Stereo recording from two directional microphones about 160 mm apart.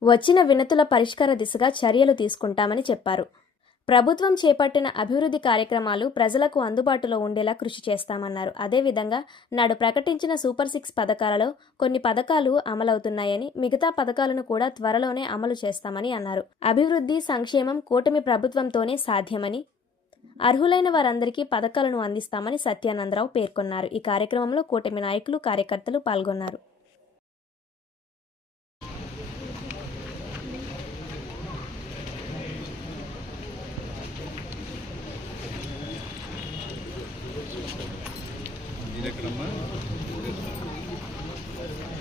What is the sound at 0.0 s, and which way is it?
Speech, 30° left (ahead or behind).